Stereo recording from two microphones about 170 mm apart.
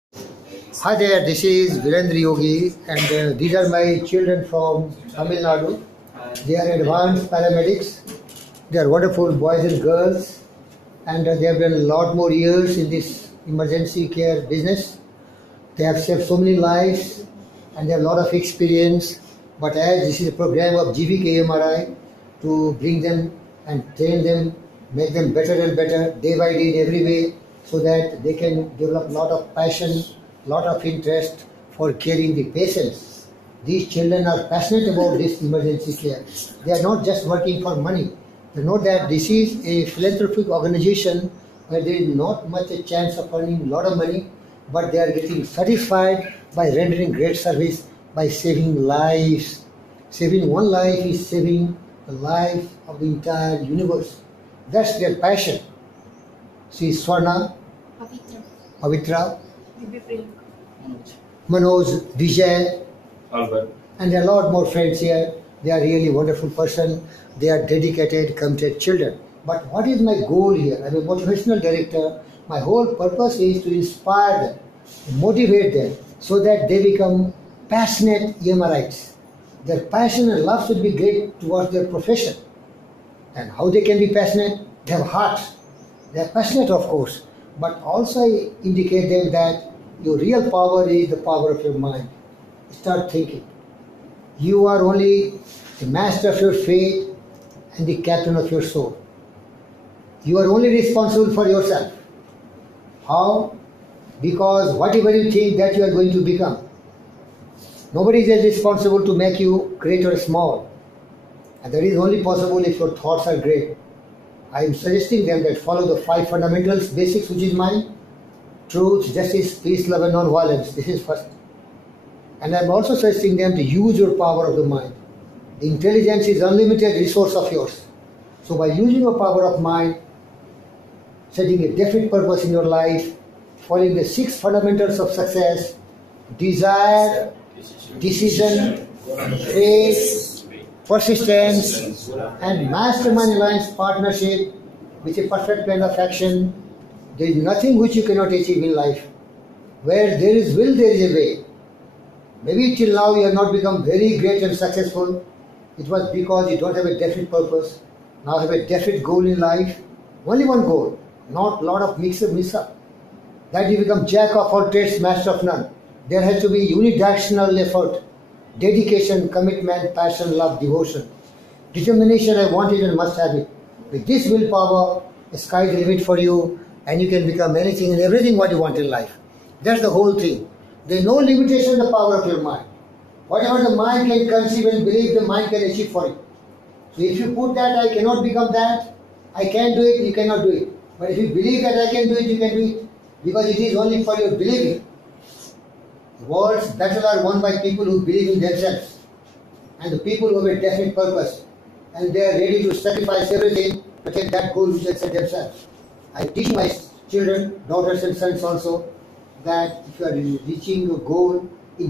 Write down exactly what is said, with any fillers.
Hi there, this is Virendra Yogi, and uh, these are my children from Tamil Nadu. They are advanced paramedics. They are wonderful boys and girls, and uh, they have done a lot more years in this emergency care business. They have saved so many lives, and they have a lot of experience. But as this is a program of G V K M R I to bring them and train them, make them better and better day by day in every way, so that they can develop a lot of passion, lot of interest for caring the patients. These children are passionate about this emergency care. They are not just working for money. They know that this is a philanthropic organization where there is not much a chance of earning a lot of money, but they are getting satisfied by rendering great service, by saving lives. Saving one life is saving the life of the entire universe. That's their passion. She is Swarna, Pavitra, Pavitra, Manoj, Vijay, Albert, and there are a lot more friends here. They are really wonderful person. They are dedicated, committed children. But what is my goal here? I'm a motivational director. My whole purpose is to inspire them, to motivate them, so that they become passionate EMRites. Their passion and love should be great towards their profession. And how they can be passionate? They have heart. They are passionate, of course, but also I indicate them that your real power is the power of your mind. Start thinking. You are only the master of your fate and the captain of your soul. You are only responsible for yourself. How? Because whatever you think that you are going to become, nobody is responsible to make you great or small. And that is only possible if your thoughts are great. I am suggesting them that follow the five fundamentals, basics, which is mine: truth, justice, peace, love, and non-violence. This is first. And I am also suggesting them to use your power of the mind. The intelligence is unlimited resource of yours. So by using your power of mind, setting a definite purpose in your life, following the six fundamentals of success: desire, decision, faith, persistence, and mastermind alliance partnership with a perfect plan of action, there is nothing which you cannot achieve in life. Where there is will, there is a way. Maybe till now you have not become very great and successful. It was because you don't have a definite purpose. Now have a definite goal in life. Only one goal, not a lot of mix-up, miss-up. That you become jack of all trades, master of none. There has to be unidirectional effort, dedication, commitment, passion, love, devotion. Determination, I want it and must have it. With this willpower, the sky is the limit for you, and you can become anything and everything what you want in life. That's the whole thing. There is no limitation in the power of your mind. Whatever the mind can conceive and believe, the mind can achieve for it. So if you put that, I cannot become that, I can do it, you cannot do it. But if you believe that I can do it, you can do it. Because it is only for your believing. The world's battles are won by people who believe in themselves. And the people who have a definite purpose. And they are ready to sacrifice everything to take that goal which they set themselves. I teach my children, daughters and sons also, that if you are reaching a goal in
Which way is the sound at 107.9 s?
10° left (ahead or behind).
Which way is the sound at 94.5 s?
10° left (ahead or behind).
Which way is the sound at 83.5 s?
10° left (ahead or behind).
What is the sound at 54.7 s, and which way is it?
Speech, 5° left (ahead or behind).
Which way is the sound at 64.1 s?
10° left (ahead or behind).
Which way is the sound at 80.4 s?
Centre (ahead or behind).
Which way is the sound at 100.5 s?
10° left (ahead or behind).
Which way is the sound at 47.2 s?
5° left (ahead or behind).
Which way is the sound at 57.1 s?
5° left (ahead or behind).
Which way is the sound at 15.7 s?
15° left (ahead or behind).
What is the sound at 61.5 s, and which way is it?
Speech, 5° left (ahead or behind).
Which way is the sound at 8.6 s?
15° left (ahead or behind).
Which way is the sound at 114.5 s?
5° left (ahead or behind).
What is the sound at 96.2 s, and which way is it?
A man's voice, 5° left (ahead or behind).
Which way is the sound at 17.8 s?
15° left (ahead or behind).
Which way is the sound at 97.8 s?
10° left (ahead or behind).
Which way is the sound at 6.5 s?
10° left (ahead or behind).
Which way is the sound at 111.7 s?
10° left (ahead or behind).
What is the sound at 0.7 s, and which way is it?
Speech, centre (ahead or behind).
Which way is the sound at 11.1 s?
15° left (ahead or behind).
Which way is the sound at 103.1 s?
10° left (ahead or behind).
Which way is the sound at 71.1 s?
10° left (ahead or behind).